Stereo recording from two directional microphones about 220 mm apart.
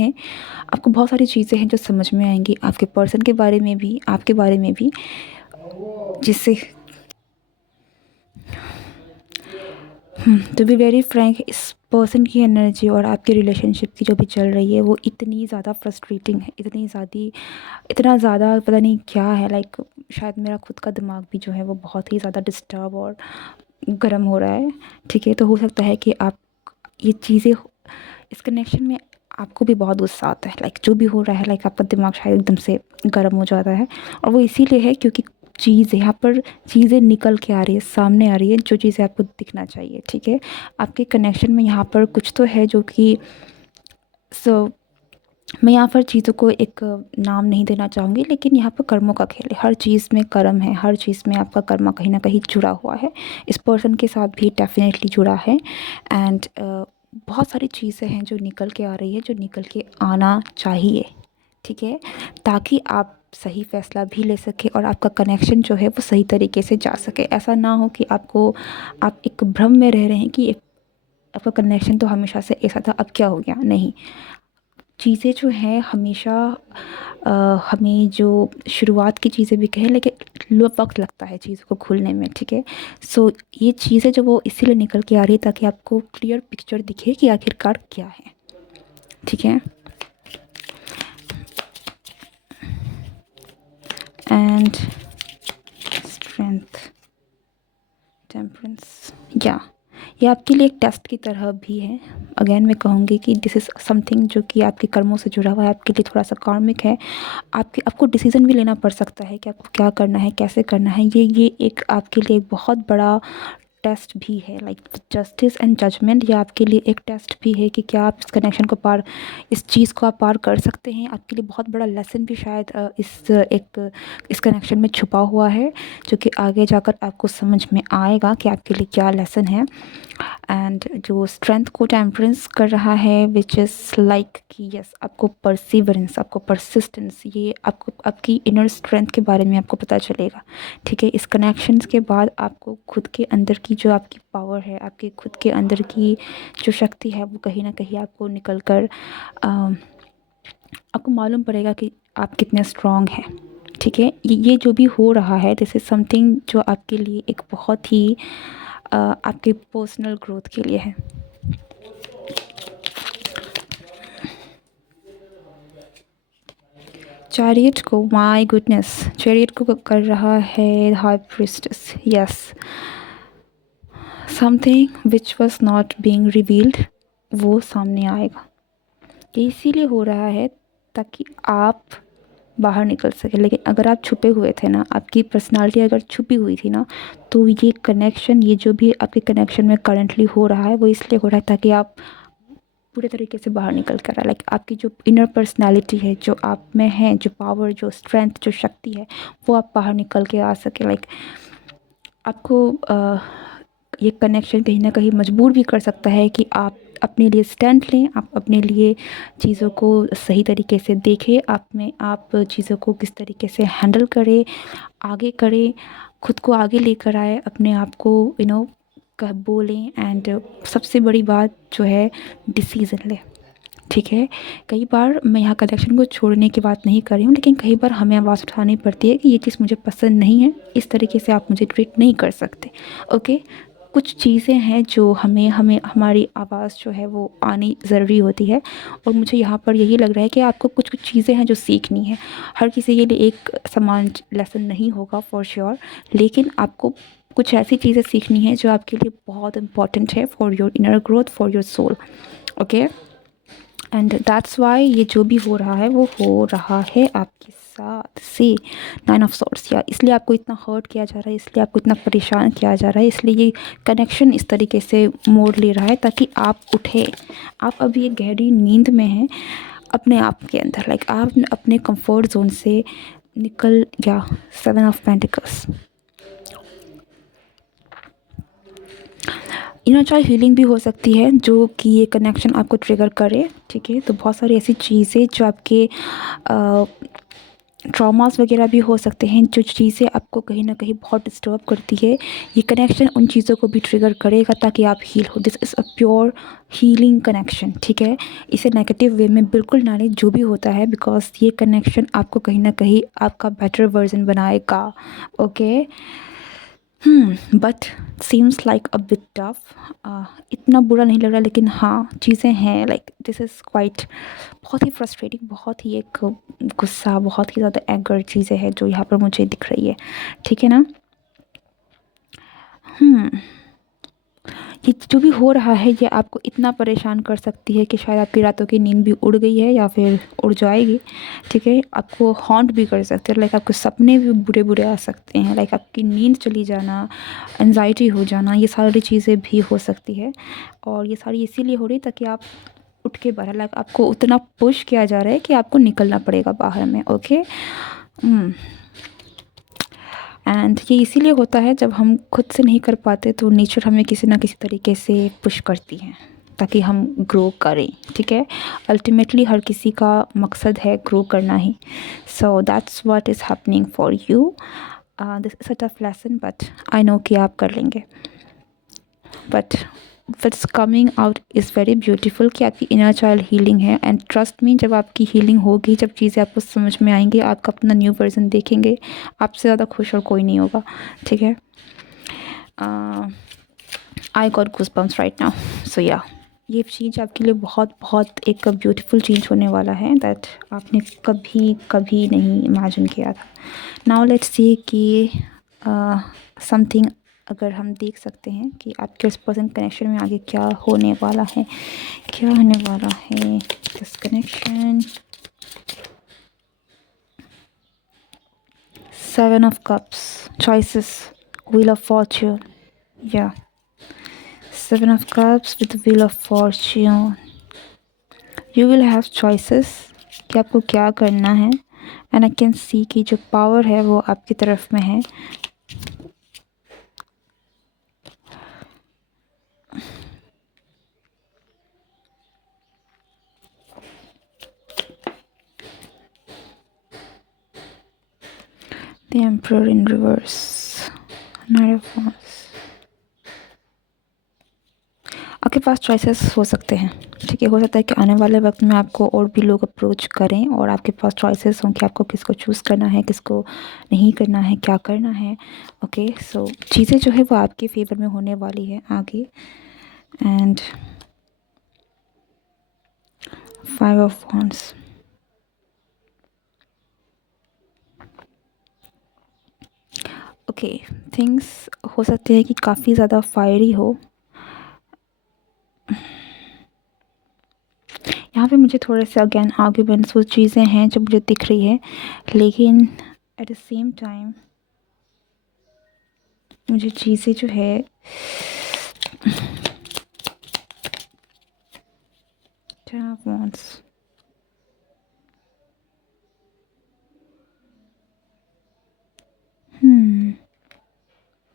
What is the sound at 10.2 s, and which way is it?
A woman's voice, 55° left (ahead or behind).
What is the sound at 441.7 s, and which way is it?
Speech, 60° left (ahead or behind).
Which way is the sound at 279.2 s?
60° left (ahead or behind).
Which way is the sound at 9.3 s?
55° left (ahead or behind).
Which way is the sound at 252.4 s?
55° left (ahead or behind).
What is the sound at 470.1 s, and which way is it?
Speech, 60° left (ahead or behind).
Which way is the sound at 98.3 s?
55° left (ahead or behind).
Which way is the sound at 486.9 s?
55° left (ahead or behind).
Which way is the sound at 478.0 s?
55° left (ahead or behind).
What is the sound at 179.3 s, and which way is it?
Speech, 55° left (ahead or behind).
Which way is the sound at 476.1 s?
55° left (ahead or behind).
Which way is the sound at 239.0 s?
60° left (ahead or behind).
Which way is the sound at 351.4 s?
55° left (ahead or behind).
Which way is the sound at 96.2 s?
55° left (ahead or behind).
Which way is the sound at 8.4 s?
55° left (ahead or behind).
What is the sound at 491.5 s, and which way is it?
Keys jangling, 25° left (ahead or behind).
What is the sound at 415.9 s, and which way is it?
Speech, 60° left (ahead or behind).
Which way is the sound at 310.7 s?
55° left (ahead or behind).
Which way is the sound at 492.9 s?
55° left (ahead or behind).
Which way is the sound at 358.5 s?
55° left (ahead or behind).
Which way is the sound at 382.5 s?
55° left (ahead or behind).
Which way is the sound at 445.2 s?
55° left (ahead or behind).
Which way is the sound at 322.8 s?
55° left (ahead or behind).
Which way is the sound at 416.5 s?
75° left (ahead or behind).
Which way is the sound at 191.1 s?
55° left (ahead or behind).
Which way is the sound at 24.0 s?
55° left (ahead or behind).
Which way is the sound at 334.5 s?
55° left (ahead or behind).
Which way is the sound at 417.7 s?
55° left (ahead or behind).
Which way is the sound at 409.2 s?
55° left (ahead or behind).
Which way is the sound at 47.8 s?
55° left (ahead or behind).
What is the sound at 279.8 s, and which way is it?
A woman's voice, 55° left (ahead or behind).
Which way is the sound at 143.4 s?
55° left (ahead or behind).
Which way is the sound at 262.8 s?
55° left (ahead or behind).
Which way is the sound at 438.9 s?
55° left (ahead or behind).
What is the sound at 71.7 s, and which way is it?
Speech, 55° left (ahead or behind).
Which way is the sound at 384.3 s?
55° left (ahead or behind).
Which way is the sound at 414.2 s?
55° left (ahead or behind).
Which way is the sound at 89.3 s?
55° left (ahead or behind).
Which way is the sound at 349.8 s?
55° left (ahead or behind).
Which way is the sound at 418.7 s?
60° left (ahead or behind).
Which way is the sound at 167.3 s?
45° left (ahead or behind).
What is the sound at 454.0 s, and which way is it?
Speech, 55° left (ahead or behind).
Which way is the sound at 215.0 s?
60° left (ahead or behind).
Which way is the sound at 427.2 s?
55° left (ahead or behind).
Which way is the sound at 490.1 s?
30° left (ahead or behind).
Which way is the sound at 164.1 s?
50° left (ahead or behind).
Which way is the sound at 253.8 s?
50° left (ahead or behind).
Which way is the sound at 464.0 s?
60° left (ahead or behind).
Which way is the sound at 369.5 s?
55° left (ahead or behind).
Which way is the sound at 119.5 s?
55° left (ahead or behind).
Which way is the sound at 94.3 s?
55° left (ahead or behind).